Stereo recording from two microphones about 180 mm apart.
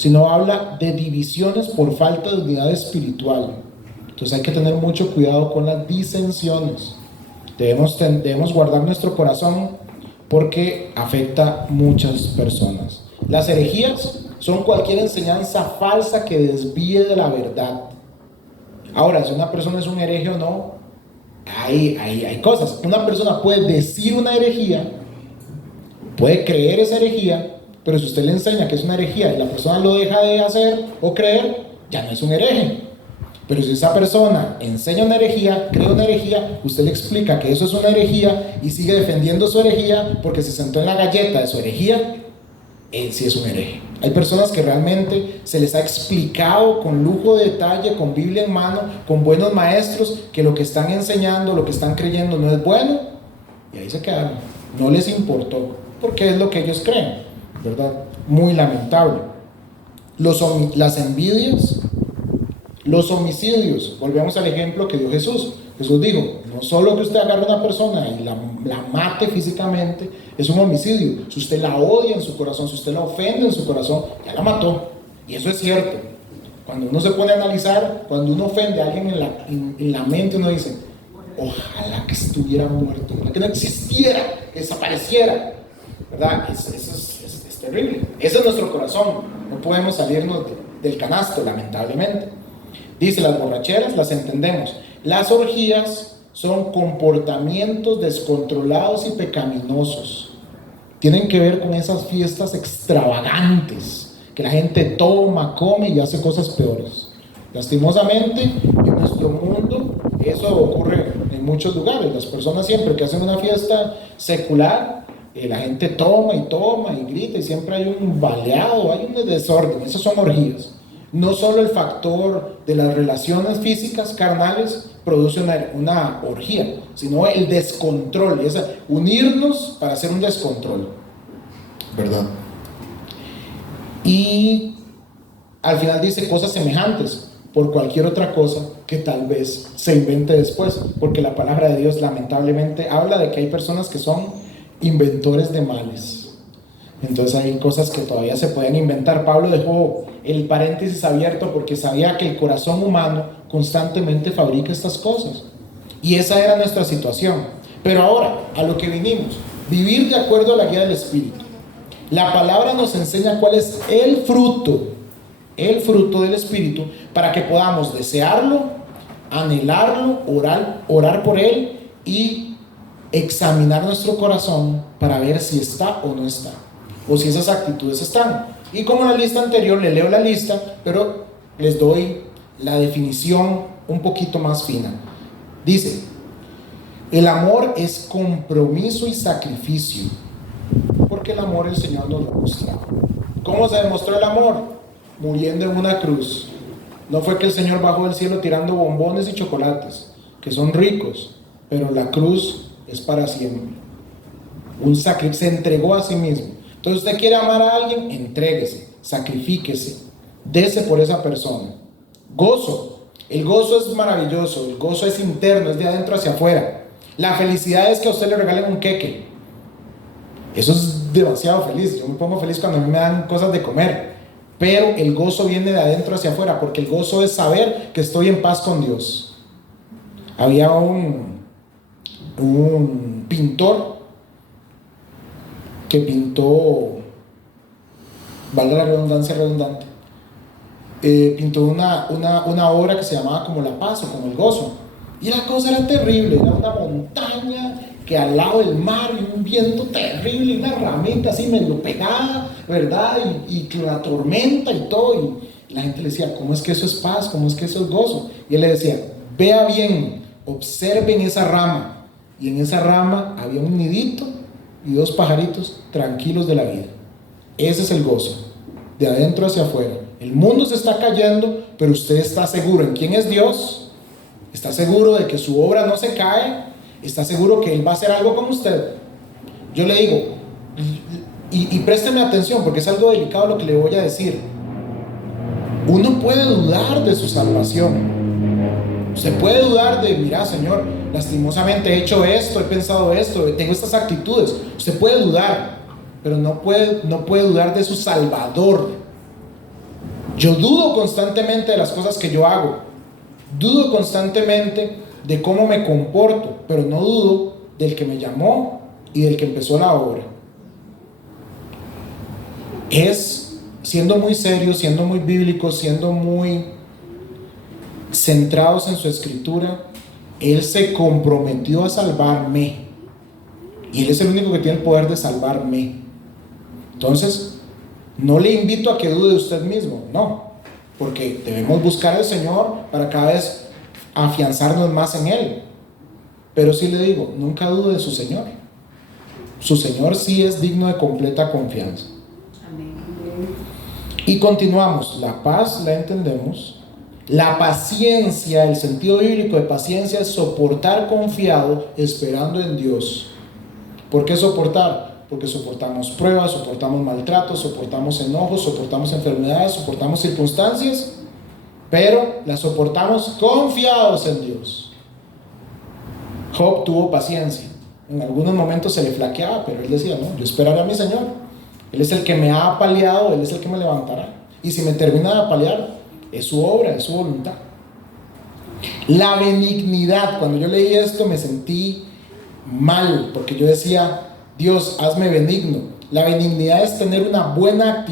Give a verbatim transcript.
sino habla de divisiones por falta de unidad espiritual. Entonces hay que tener mucho cuidado con las disensiones. Debemos, debemos guardar nuestro corazón porque afecta a muchas personas. Las herejías son cualquier enseñanza falsa que desvíe de la verdad. Ahora, si una persona es un hereje o no, hay, hay, hay cosas. Una persona puede decir una herejía, puede creer esa herejía, pero si usted le enseña que es una herejía y la persona lo deja de hacer o creer, ya no es un hereje. Pero si esa persona enseña una herejía, cree una herejía, usted le explica que eso es una herejía y sigue defendiendo su herejía porque se sentó en la galleta de su herejía, él sí es un hereje. Hay personas que realmente se les ha explicado con lujo de detalle, con Biblia en mano, con buenos maestros, que lo que están enseñando, lo que están creyendo no es bueno, y ahí se quedaron. No les importó, porque es lo que ellos creen, ¿verdad? Muy lamentable. Los, las envidias, los homicidios. Volvemos al ejemplo que dio Jesús. Jesús dijo, no solo que usted agarre a una persona y la, la mate físicamente, es un homicidio. Si usted la odia en su corazón, si usted la ofende en su corazón, ya la mató. Y eso es cierto. Cuando uno se pone a analizar, cuando uno ofende a alguien en la, en, en la mente, uno dice, ojalá que estuviera muerto, ojalá que no existiera, que desapareciera, ¿verdad? Eso, eso es, es, es terrible. Ese es nuestro corazón. No podemos salirnos de, del canasto, lamentablemente. Dice, las borracheras las entendemos. Las orgías son comportamientos descontrolados y pecaminosos. Tienen que ver con esas fiestas extravagantes, que la gente toma, come y hace cosas peores. Lastimosamente, en nuestro mundo, eso ocurre en muchos lugares. Las personas siempre que hacen una fiesta secular, eh, la gente toma y toma y grita y siempre hay un baleado, hay un desorden. Esas son orgías. No solo el factor de las relaciones físicas carnales produce una, una orgía, sino el descontrol, es unirnos para hacer un descontrol, ¿verdad? Y al final dice cosas semejantes por cualquier otra cosa que tal vez se invente después, porque la palabra de Dios lamentablemente habla de que hay personas que son inventores de males. Entonces hay cosas que todavía se pueden inventar. Pablo dejó el paréntesis abierto porque sabía que el corazón humano constantemente fabrica estas cosas. Y esa era nuestra situación. Pero ahora, a lo que vinimos, vivir de acuerdo a la guía del Espíritu. La palabra nos enseña cuál es el fruto, el fruto del Espíritu, para que podamos desearlo, anhelarlo, orar, orar por él y examinar nuestro corazón para ver si está o no está, o si esas actitudes están. Y como en la lista anterior, le leo la lista, pero les doy la definición un poquito más fina. Dice, el amor es compromiso y sacrificio, porque el amor el Señor nos lo mostró. ¿Cómo se demostró el amor? Muriendo en una cruz. No fue que el Señor bajó del cielo tirando bombones y chocolates, que son ricos, pero la cruz es para siempre. Un sacri- se entregó a sí mismo. Entonces usted quiere amar a alguien, entréguese, sacrifíquese, dese por esa persona. Gozo. El gozo es maravilloso, el gozo es interno, es de adentro hacia afuera. La felicidad es que a usted le regalen un queque. Eso es demasiado feliz. Yo me pongo feliz cuando a mí me dan cosas de comer. Pero el gozo viene de adentro hacia afuera, porque el gozo es saber que estoy en paz con Dios. Había un, un pintor que pintó, vale la redundancia redundante, eh, pintó una, una, una obra que se llamaba como La Paz o como El Gozo. Y la cosa era terrible, era una montaña que al lado del mar y un viento terrible y una ramita así medio pegada, ¿verdad? Y, y la tormenta y todo. Y la gente le decía, ¿cómo es que eso es paz? ¿Cómo es que eso es gozo? Y él le decía, vea bien, observen esa rama. Y en esa rama había un nidito y dos pajaritos tranquilos de la vida. Ese es el gozo, de adentro hacia afuera. El mundo se está cayendo, pero usted está seguro en quién es Dios. Está seguro de que su obra no se cae. Está seguro que Él va a hacer algo con usted. Yo le digo, y, y présteme atención porque es algo delicado lo que le voy a decir. Uno puede dudar de su salvación. Usted puede dudar de, mira, Señor, lastimosamente he hecho esto, he pensado esto, tengo estas actitudes. Usted puede dudar, pero no puede, no puede dudar de su Salvador. Yo dudo constantemente de las cosas que yo hago. Dudo constantemente de cómo me comporto, pero no dudo del que me llamó y del que empezó la obra. Es, siendo muy serios, siendo muy bíblicos, siendo muy centrados en su escritura, Él se comprometió a salvarme. Y Él es el único que tiene el poder de salvarme. Entonces, no le invito a que dude de usted mismo, no. Porque debemos buscar al Señor para cada vez afianzarnos más en Él. Pero sí le digo, nunca dude de su Señor. Su Señor sí es digno de completa confianza. Amén. Y continuamos. La paz la entendemos. La paciencia, el sentido bíblico de paciencia es soportar confiado, esperando en Dios. ¿Por qué soportar? Porque soportamos pruebas, soportamos maltratos, soportamos enojos, soportamos enfermedades, soportamos circunstancias, pero las soportamos confiados en Dios. Job tuvo paciencia. En algunos momentos se le flaqueaba, pero él decía, no, yo esperaré a mi Señor. Él es el que me ha apaleado, Él es el que me levantará. Y si me termina de apalear, es su obra, es su voluntad. La benignidad, cuando yo leí esto me sentí mal, porque yo decía, Dios, hazme benigno. La benignidad es tener una buena actitud.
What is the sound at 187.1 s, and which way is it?
A man's voice, 40° left (ahead or behind).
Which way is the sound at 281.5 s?
40° left (ahead or behind).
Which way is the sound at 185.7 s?
40° left (ahead or behind).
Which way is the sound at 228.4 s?
40° left (ahead or behind).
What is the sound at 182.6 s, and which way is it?
A man's voice, 40° left (ahead or behind).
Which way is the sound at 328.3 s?
40° left (ahead or behind).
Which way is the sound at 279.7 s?
45° left (ahead or behind).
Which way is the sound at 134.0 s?
40° left (ahead or behind).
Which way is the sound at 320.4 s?
40° left (ahead or behind).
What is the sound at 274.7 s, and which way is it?
Speech, 45° left (ahead or behind).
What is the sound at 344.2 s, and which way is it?
A man's voice, 40° left (ahead or behind).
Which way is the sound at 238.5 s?
40° left (ahead or behind).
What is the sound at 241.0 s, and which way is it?
A woman's voice, 40° left (ahead or behind).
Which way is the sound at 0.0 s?
40° left (ahead or behind).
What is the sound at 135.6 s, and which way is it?
Speech, 40° left (ahead or behind).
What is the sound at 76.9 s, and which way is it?
Speech, 40° left (ahead or behind).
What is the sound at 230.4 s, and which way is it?
A woman's voice, 45° left (ahead or behind).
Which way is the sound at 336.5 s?
40° left (ahead or behind).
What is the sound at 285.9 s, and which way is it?
Speech, 40° left (ahead or behind).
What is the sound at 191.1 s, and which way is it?
Speech, 40° left (ahead or behind).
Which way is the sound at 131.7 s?
40° left (ahead or behind).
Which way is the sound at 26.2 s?
45° left (ahead or behind).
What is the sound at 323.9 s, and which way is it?
Speech, 40° left (ahead or behind).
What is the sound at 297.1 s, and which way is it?
A woman's voice, 40° left (ahead or behind).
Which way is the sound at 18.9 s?
40° left (ahead or behind).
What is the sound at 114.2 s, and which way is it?
Speech, 40° left (ahead or behind).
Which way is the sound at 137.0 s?
40° left (ahead or behind).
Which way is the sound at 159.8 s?
45° left (ahead or behind).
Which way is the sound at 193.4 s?
40° left (ahead or behind).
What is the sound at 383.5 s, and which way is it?
Speech, 40° left (ahead or behind).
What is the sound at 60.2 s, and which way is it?
A man's voice, 40° left (ahead or behind).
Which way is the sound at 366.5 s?
40° left (ahead or behind).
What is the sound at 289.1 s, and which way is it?
Speech, 40° left (ahead or behind).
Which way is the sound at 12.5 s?
40° left (ahead or behind).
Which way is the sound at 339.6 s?
40° left (ahead or behind).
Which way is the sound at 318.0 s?
40° left (ahead or behind).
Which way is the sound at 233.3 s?
40° left (ahead or behind).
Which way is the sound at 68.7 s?
45° left (ahead or behind).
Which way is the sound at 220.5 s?
40° left (ahead or behind).